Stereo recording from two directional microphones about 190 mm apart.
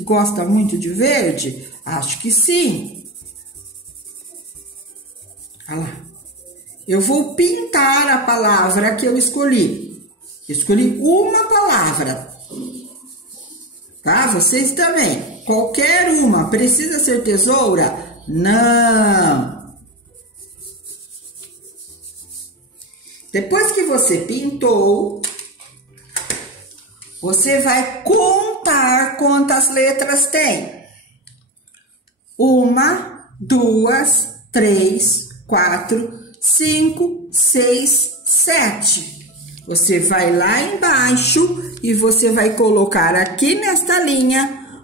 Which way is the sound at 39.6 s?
60° left (ahead or behind).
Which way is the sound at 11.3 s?
55° left (ahead or behind).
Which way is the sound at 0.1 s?
55° left (ahead or behind).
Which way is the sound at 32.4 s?
55° left (ahead or behind).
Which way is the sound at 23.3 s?
60° left (ahead or behind).